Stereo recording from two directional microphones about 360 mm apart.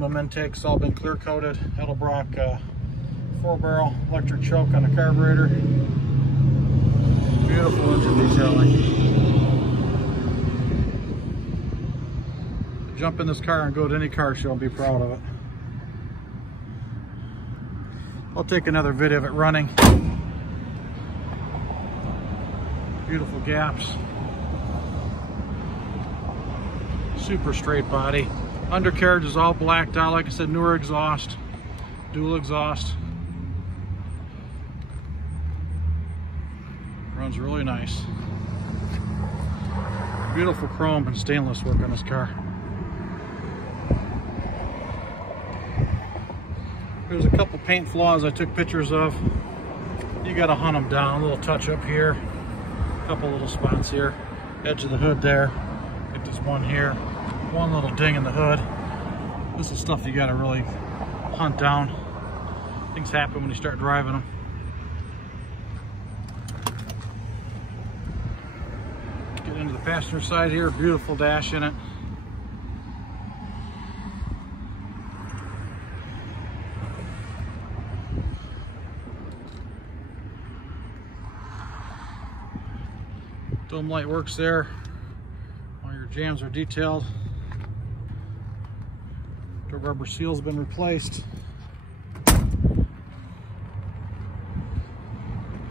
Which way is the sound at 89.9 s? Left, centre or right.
Centre.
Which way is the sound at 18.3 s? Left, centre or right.
Centre.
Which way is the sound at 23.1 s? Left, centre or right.
Centre.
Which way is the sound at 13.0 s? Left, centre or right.
Centre.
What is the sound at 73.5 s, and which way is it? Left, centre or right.
Vehicle, centre.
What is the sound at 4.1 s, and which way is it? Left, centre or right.
Speech, centre.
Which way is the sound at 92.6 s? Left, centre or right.
Left.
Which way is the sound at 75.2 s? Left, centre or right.
Centre.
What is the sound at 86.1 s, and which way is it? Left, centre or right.
Speech, centre.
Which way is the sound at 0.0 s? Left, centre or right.
Centre.